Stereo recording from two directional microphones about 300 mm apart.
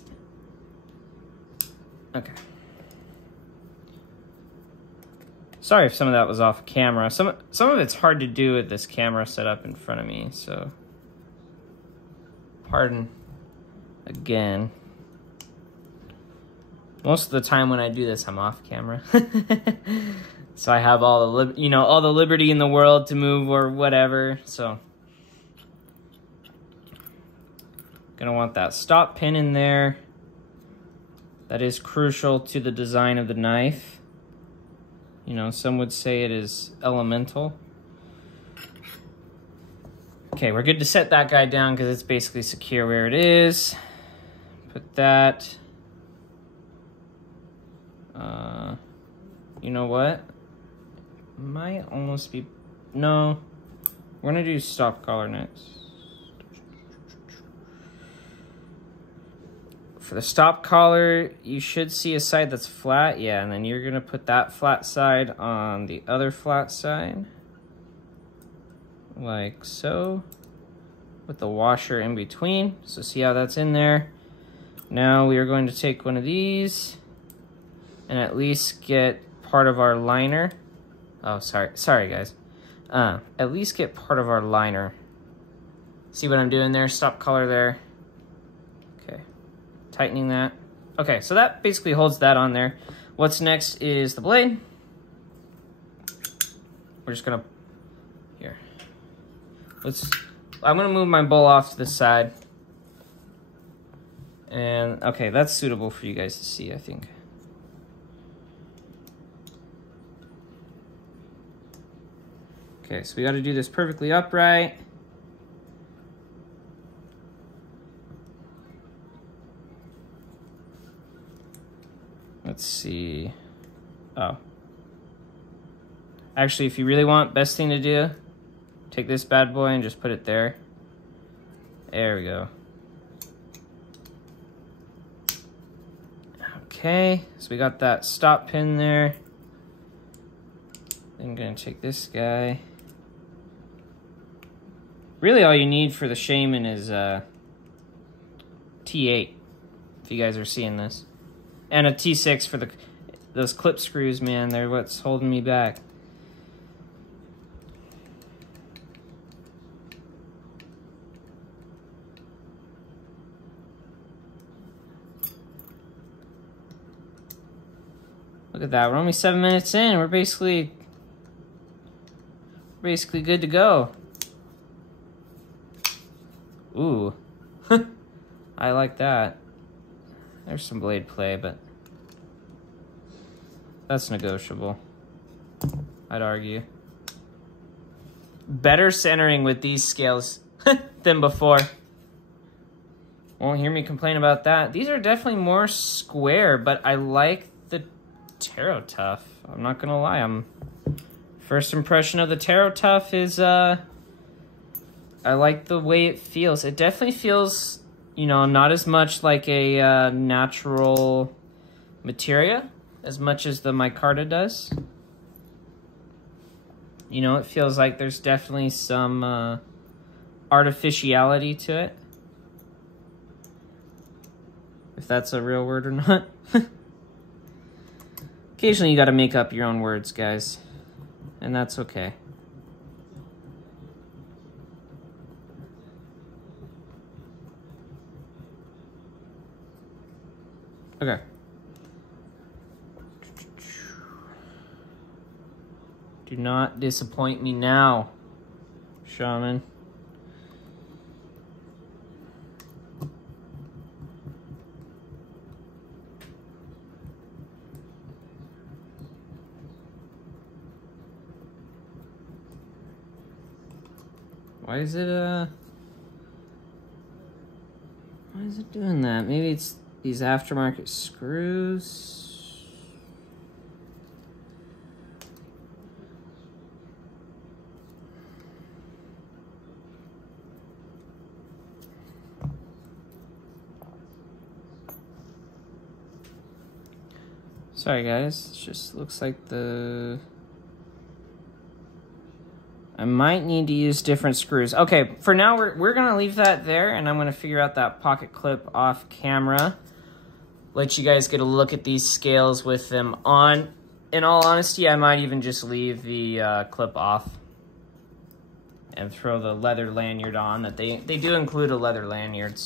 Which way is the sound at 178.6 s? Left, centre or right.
Centre.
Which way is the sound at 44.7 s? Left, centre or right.
Centre.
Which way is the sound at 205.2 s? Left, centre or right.
Centre.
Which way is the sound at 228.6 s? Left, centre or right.
Centre.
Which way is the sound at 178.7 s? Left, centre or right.
Centre.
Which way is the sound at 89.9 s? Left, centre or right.
Centre.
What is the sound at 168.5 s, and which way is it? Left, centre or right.
Speech, centre.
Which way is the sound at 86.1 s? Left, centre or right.
Centre.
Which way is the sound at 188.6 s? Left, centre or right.
Centre.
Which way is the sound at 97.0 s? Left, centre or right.
Centre.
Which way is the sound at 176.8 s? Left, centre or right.
Centre.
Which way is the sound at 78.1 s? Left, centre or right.
Centre.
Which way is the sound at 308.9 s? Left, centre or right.
Centre.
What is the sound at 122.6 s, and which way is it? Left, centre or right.
Speech, centre.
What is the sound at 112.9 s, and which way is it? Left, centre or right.
Speech, centre.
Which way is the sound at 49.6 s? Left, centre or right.
Centre.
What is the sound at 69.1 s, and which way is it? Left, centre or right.
Speech, centre.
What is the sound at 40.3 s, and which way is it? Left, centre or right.
Speech, centre.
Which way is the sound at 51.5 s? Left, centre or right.
Left.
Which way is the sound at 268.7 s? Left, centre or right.
Centre.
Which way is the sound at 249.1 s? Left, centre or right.
Centre.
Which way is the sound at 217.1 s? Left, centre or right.
Left.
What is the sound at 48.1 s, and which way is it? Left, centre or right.
Livestock, centre.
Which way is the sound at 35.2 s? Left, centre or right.
Left.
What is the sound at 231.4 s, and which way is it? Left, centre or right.
Speech, centre.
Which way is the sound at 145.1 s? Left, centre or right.
Left.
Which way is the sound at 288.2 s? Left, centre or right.
Centre.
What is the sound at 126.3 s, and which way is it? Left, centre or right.
Speech, centre.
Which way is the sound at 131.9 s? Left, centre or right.
Centre.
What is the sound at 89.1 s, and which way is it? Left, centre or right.
Speech, centre.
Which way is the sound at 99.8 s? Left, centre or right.
Centre.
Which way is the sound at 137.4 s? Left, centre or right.
Centre.